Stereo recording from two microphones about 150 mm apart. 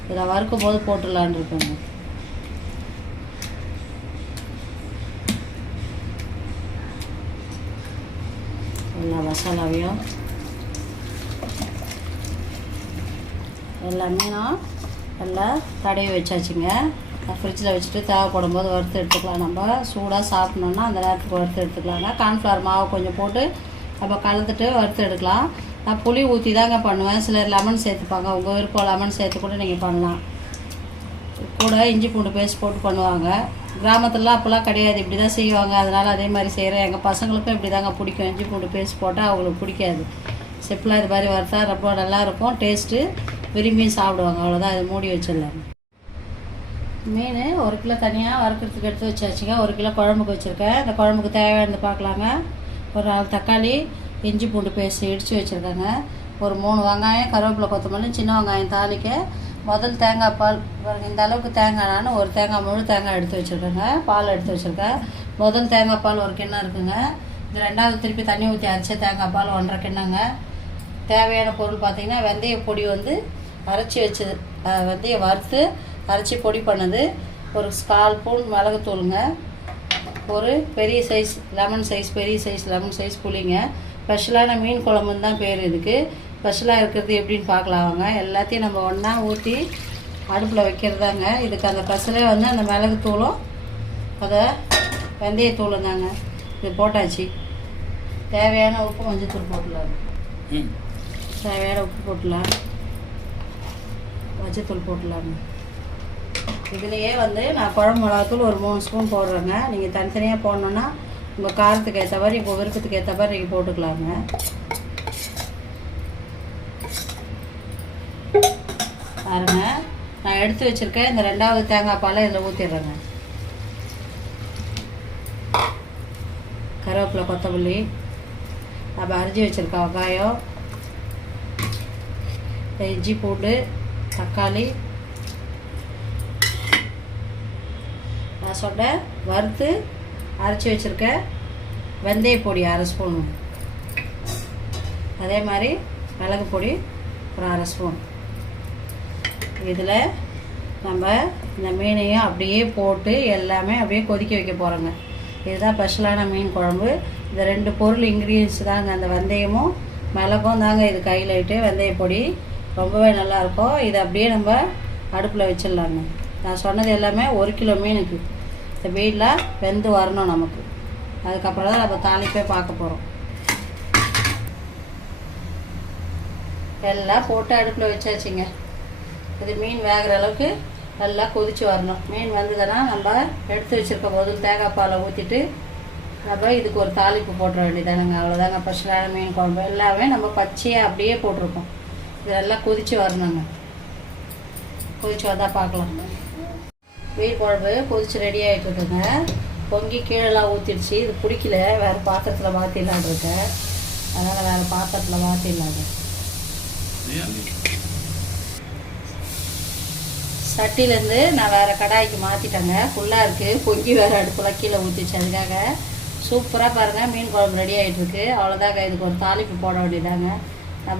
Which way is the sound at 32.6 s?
35° right (ahead or behind).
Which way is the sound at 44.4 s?
35° right (ahead or behind).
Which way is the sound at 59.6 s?
15° right (ahead or behind).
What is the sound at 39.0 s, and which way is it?
Speech, centre (ahead or behind).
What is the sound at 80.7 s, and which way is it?
A woman's voice, 50° right (ahead or behind).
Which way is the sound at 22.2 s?
35° right (ahead or behind).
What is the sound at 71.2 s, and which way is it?
A woman's voice, 55° right (ahead or behind).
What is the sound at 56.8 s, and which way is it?
A woman's voice, 30° right (ahead or behind).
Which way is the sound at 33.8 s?
35° right (ahead or behind).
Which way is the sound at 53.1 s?
45° right (ahead or behind).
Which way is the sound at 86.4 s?
55° right (ahead or behind).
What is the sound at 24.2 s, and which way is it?
Speech, 40° right (ahead or behind).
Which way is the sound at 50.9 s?
10° right (ahead or behind).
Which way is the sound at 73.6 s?
40° right (ahead or behind).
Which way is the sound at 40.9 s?
40° right (ahead or behind).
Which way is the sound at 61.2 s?
25° right (ahead or behind).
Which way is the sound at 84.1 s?
50° right (ahead or behind).